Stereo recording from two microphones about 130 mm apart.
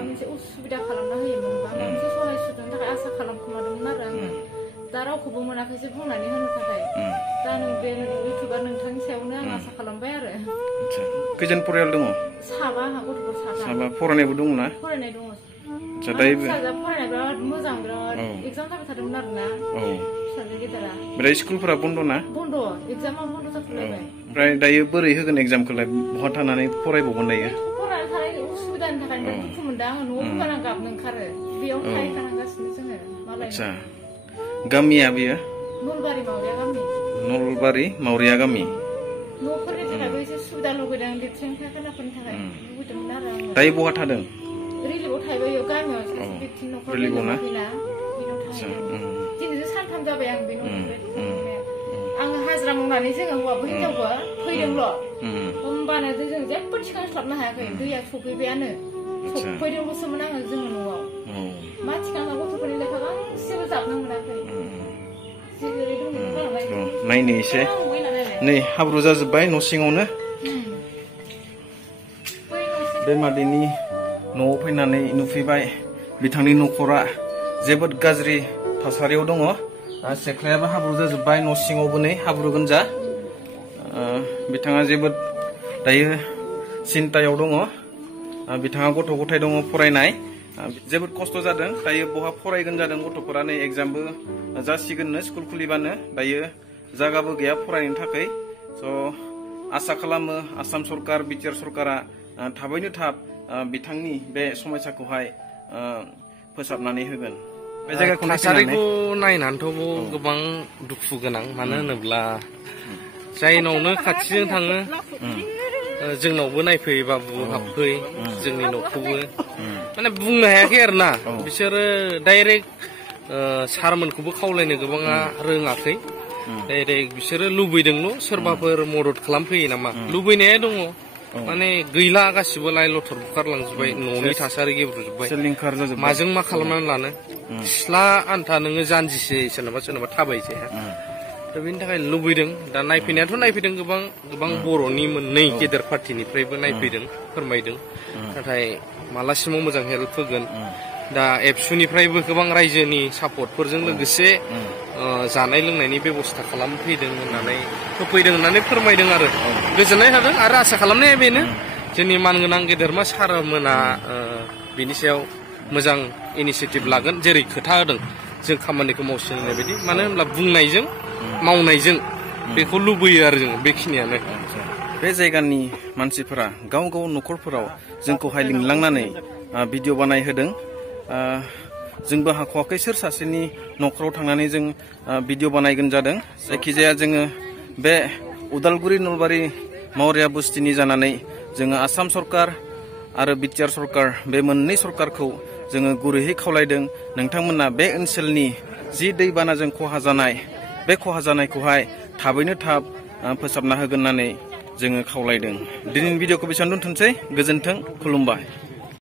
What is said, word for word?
मोनसे उसुबिदा खालामना होयोमोनबा मोनसे सहाय सुजुनो थाखाय आसा खालामखोमादोंमोन आरो आङो दा रावखौबो मोनाखैसो बुंनानै होनो थाखाय दा नों बे इउटुबार नोंथांनि सायावनो आं आसा खालामबाय आरो खैजन फरायल दङ साबा आंहा गथ'फोर साबा साबा फरायनायबो दङ ना फरायनाय दङ फिसाजोआ फरायनाय बिराद मोजां बिराद एगजाम जाबाय थादोंमोन आरोना फिसाजो गेदेरा ओमफ्राय स्कुलफोरा बन्द ना बन्द एगजामा बन्द जाथ'लायबाय ओमफ्राय दायो बोरै होगोन एगजामखौलाय बहा थानानै फरायबावगोन दायो फरायनो थानाय उसुबिदानि थाखाय दुखु मोनदों आङो न'आव फैबानो आं गाबनो ओंखारो बेयाव थाहैखानांगासिनो जोङो मालाय गामिया बेयो नलबारि मावरिया गामि नलबारि मावरिया गामि न'फोरनि थाखायबो एसे सुबिदा लुबैदों लेट्रिन फायखानाफोरनि थाखाय लुबैदोंमोन आरो आङो दायो बहा थादों रिलिफआव थाहैबाय गामियाव सासे बेक्ति न'खर रिलिफआव फैना बेनाव थाहैदों दिनैसो सानथाम जाबाय आं बे न'निफ्राय आङो हाजिरा मावनानै जोङो हौवाबो हिनजावबो फैदोंल' होमबानो जों जेबो थिखांस्लाबनो हायाखै दैया सफैबायानो सफैदोंल'सोमोन आङो जोङो न'आव मा थिखांना गथ'फोरनि लेखा गांसेबो जाबनो मोनाखै नायनो एसे नै हाब्रु जाजोब्बाय न' सिङावनो बे मादैनि न'आव फैनानै नुफैबाय बिथांनि न'खरा जोबोद गाज्रि थासारियाव दङ सेख्लायाबो हाब्रु जाजोब्बाय न' सिङावबो नै हाब्रु गोनजा बिथाङा जोबोद दायो सिन्तायाव दङ बिथाङा गथ' गथाय दङ फरायनाय जोबोद खस्थ' जादों दायो बहा फरायगोन जादों गथ'फोरा नै एगजामबो जासिगोननो स्कुल खुलिबानो दायो जागाबो गैया फरायनो थाखाय स' आसा खालामो आसाम सरकार बिटिआर सरकारा थाबैनो थाब बिथांनि बे समस्याखौहाय फोसाबनानै होगोन बे जायगाखौ थासारिखौ नायनानैथ' गोबां दुखु गोनां मानो होनोब्ला जायनावनो खाथिजों थाङो जोंनावबो नायफै बाबु हाबफै जोंनि न'खौबो माने बुंनो हायाखै आरो ना बिसोरो डाइरेक्ट सारमोनखौबो खावलायनो गोबाङा रोङाखै डाइरेक्ट बिसोरो लुबैदोंल' सोरबाफोर मदद खालामफैयो नामा लुबैनाया दङ माने गैला गासिबो लाइ लथर बुखारलांजोब्बाय न'नि थासारि गेब्रुजोब्बाय माजों मा खालामनानै लानो सिथ्ला आन्था नोङो जानजिसे सोरनाबा सोरनाबा थाबायसै दा बेनि थाखाय लुबैदों दा नायफैनायाथ' नायफैदों गोबां गोबां बर'नि मोननै गेदेर पार्टिनिफ्रायबो नायफैदों फोरमायदों नाथाय मालासिमाव मोजां हेल्प होगोन दा एबसुनिफ्रायबो गोबां रायजोनि सापर्टफोरजों लोगोसे जानाय लोंनायनि बेबस्था खालामफैदों होननानै होफैदों होननानै फोरमायदों आरो गोजोननाय थादों आरो आसा खालामनाया बेनो जोंनि मानगोनां गेदेरमा सारमोना बिनि सायाव मोजां इनिसियेटिभ लागोन जेरै खोथा होदों जों खामानिखौ मावसिननाय बायदि मानो होनब्ला बुंनायजों मावनायजों बेखौ लुबैयो आरो जों बेखिनियानो बे जायगानि मानसिफोरा गाव गाव न'खरफोराव जोंखौहाय लिंलांनानै भिडिअ बानायहोदों जोंबो हाख'वाखै सोर सासेनि न'खराव थांनानै जों भिडिअ बानायगोन जादों जायखिजाया जोङो बे उदालगुरि नलबारि मावरिया बस्तिनि जानानै जोङो आसाम सरकार आरो बिटिआर सरकार बे मोननै सरकारखौ जोङो गुरैयै खावलायदों नोंथांमोना बे ओनसोलनि जि दैबानाजों खहा जानाय बे खहा जानायखौहाय थाबैनो थाब फोसाबना होगोन होननानै जोङो खावलायदों दिनैनि भिडिअखौ बेसेबां दोनथ'नोसै गोजोन्थों खुलुमबाय।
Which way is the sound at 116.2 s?
35° left (ahead or behind).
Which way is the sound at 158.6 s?
15° right (ahead or behind).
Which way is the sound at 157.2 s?
Centre (ahead or behind).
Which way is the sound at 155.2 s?
35° left (ahead or behind).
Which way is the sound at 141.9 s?
30° left (ahead or behind).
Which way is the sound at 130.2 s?
45° left (ahead or behind).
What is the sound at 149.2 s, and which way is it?
A man's voice, 30° left (ahead or behind).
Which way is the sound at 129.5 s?
35° left (ahead or behind).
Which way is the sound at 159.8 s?
35° left (ahead or behind).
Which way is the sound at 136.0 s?
30° left (ahead or behind).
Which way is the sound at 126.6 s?
40° left (ahead or behind).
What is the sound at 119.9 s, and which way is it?
Speech, 35° left (ahead or behind).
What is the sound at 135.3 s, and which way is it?
A man's voice, 15° right (ahead or behind).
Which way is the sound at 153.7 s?
30° left (ahead or behind).